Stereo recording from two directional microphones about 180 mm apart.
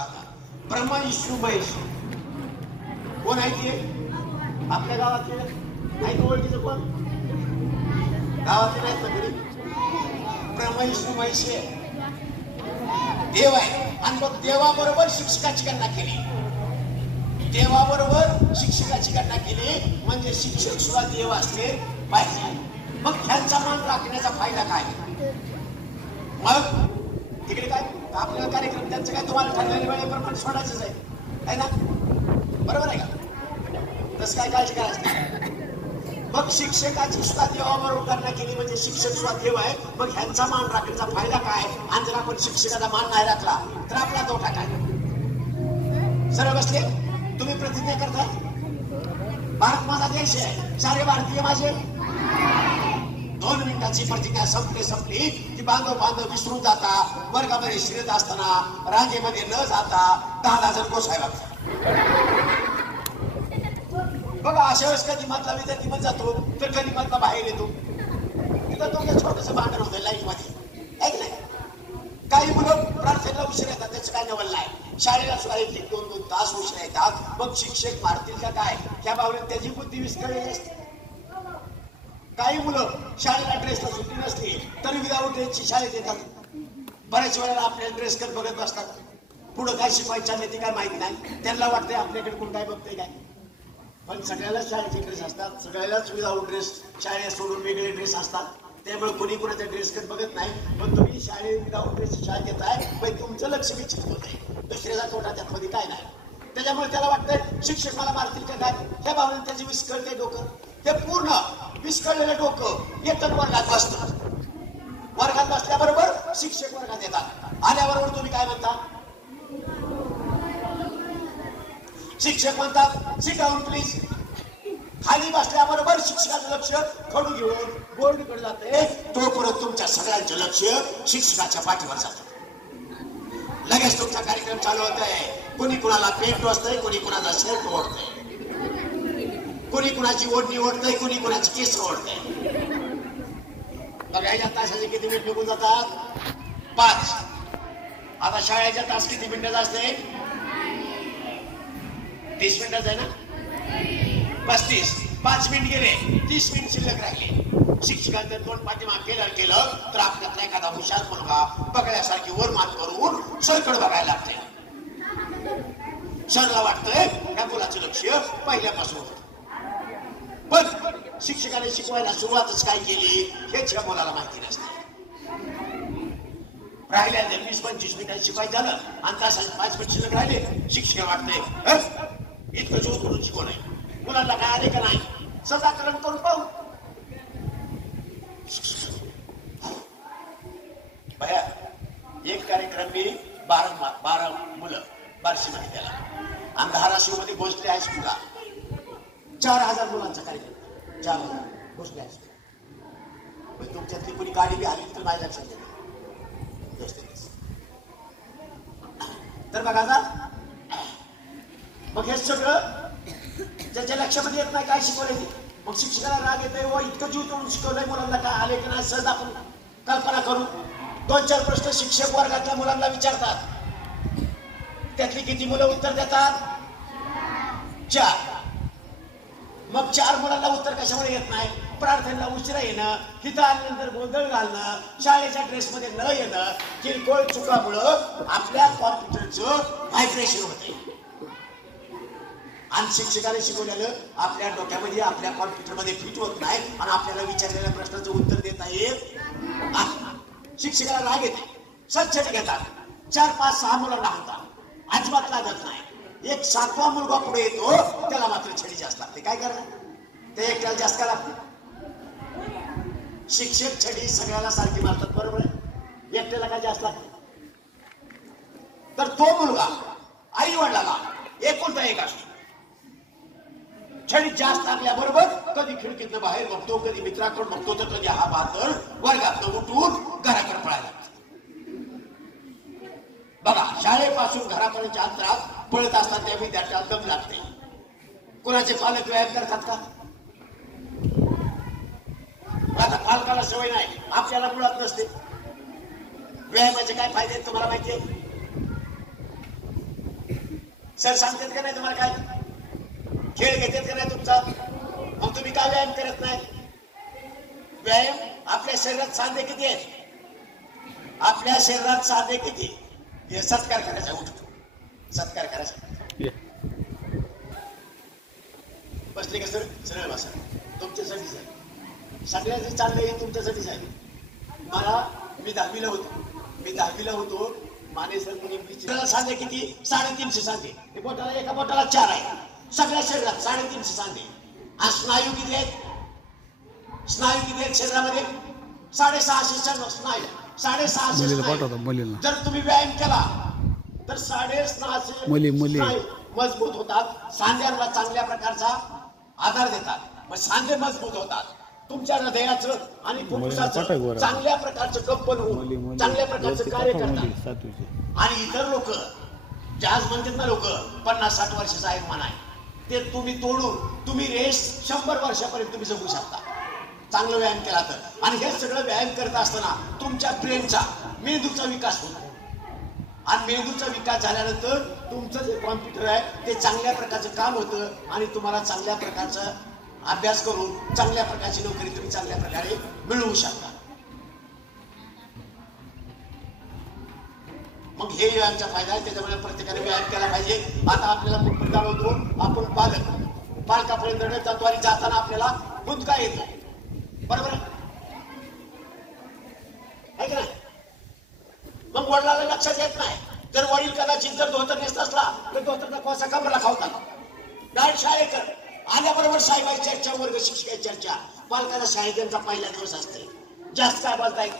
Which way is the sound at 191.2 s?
10° right (ahead or behind).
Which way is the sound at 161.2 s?
15° right (ahead or behind).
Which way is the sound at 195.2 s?
10° right (ahead or behind).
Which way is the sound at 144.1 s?
60° left (ahead or behind).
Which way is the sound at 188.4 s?
15° right (ahead or behind).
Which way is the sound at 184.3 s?
10° right (ahead or behind).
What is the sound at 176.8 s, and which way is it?
A man's voice, 10° right (ahead or behind).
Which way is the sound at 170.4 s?
15° right (ahead or behind).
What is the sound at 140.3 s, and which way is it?
A woman's voice, 5° right (ahead or behind).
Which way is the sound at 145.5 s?
35° left (ahead or behind).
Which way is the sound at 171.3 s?
15° right (ahead or behind).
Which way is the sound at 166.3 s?
15° right (ahead or behind).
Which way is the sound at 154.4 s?
15° right (ahead or behind).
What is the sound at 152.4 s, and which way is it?
A man's voice, 10° right (ahead or behind).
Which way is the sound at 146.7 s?
Centre (ahead or behind).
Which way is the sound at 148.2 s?
10° right (ahead or behind).